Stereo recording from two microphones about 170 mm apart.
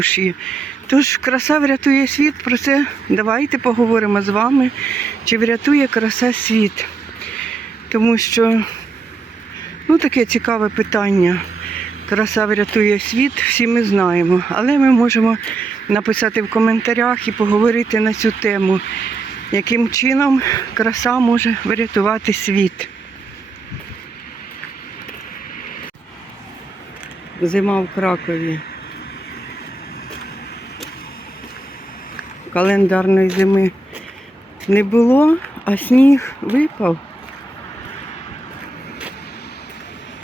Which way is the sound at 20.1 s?
15° left (ahead or behind).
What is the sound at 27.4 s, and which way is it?
Speech, 5° left (ahead or behind).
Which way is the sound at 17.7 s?
20° left (ahead or behind).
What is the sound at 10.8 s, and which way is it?
Speech, 20° left (ahead or behind).